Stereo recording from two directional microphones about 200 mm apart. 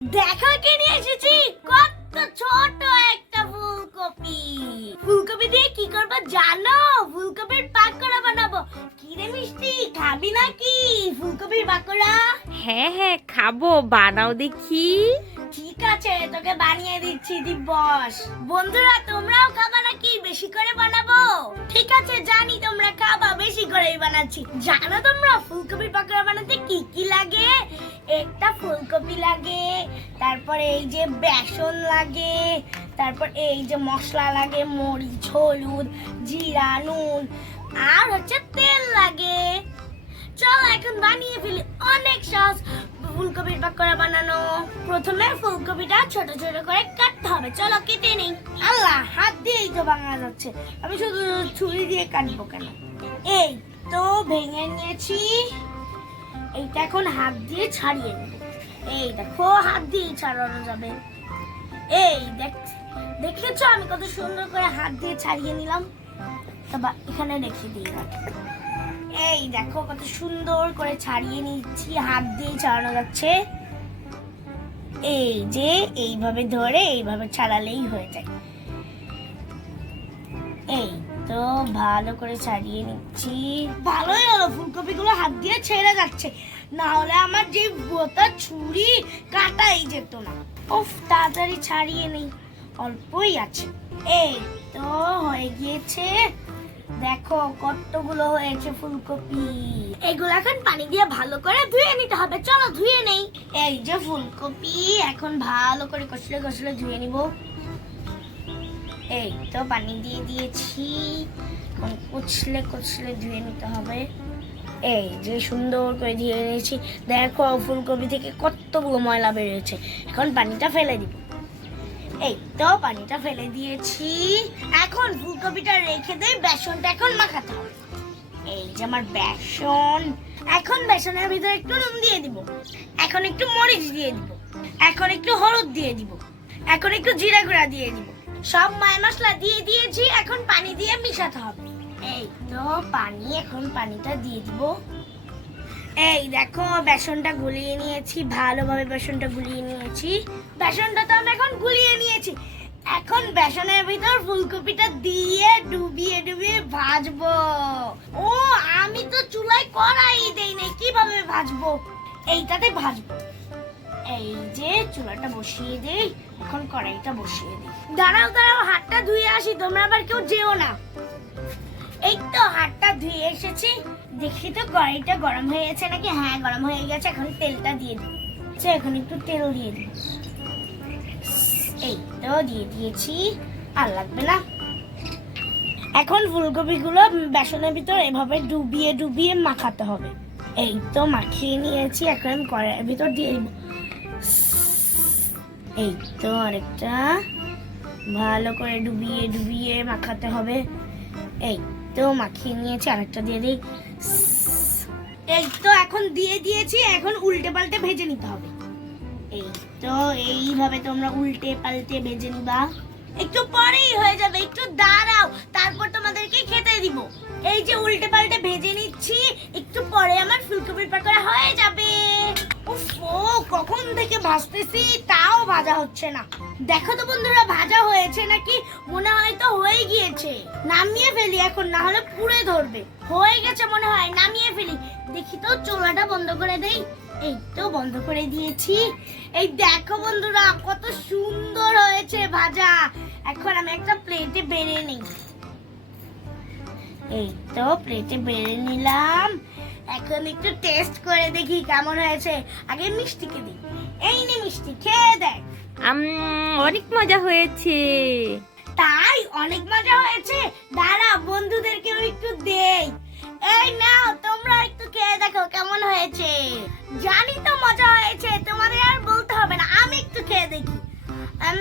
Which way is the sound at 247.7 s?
25° right (ahead or behind).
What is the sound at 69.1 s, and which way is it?
Music, 20° right (ahead or behind).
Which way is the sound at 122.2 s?
10° right (ahead or behind).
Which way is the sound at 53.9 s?
Centre (ahead or behind).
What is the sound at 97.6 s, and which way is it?
Music, centre (ahead or behind).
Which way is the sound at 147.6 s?
15° right (ahead or behind).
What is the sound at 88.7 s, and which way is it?
A child's voice, 15° right (ahead or behind).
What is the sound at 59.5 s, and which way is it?
A woman's voice, 20° right (ahead or behind).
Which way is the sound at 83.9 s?
15° right (ahead or behind).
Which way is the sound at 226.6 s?
15° right (ahead or behind).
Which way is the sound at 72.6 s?
20° right (ahead or behind).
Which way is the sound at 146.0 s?
5° right (ahead or behind).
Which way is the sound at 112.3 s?
15° right (ahead or behind).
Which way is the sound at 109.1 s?
15° right (ahead or behind).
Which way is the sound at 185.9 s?
20° right (ahead or behind).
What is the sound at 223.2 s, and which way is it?
A child's voice, 15° right (ahead or behind).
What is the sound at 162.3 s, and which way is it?
A child's voice, 20° right (ahead or behind).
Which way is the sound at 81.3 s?
25° right (ahead or behind).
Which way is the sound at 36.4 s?
20° right (ahead or behind).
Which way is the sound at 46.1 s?
25° right (ahead or behind).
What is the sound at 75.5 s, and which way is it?
A woman's voice, 30° right (ahead or behind).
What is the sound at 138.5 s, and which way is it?
A child's voice, 20° right (ahead or behind).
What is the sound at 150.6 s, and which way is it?
A child's voice, 20° right (ahead or behind).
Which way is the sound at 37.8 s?
20° right (ahead or behind).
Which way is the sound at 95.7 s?
15° right (ahead or behind).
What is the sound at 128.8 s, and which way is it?
A woman's voice, 15° right (ahead or behind).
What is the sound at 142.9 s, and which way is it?
A woman's voice, 15° right (ahead or behind).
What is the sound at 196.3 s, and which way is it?
A woman's voice, 20° right (ahead or behind).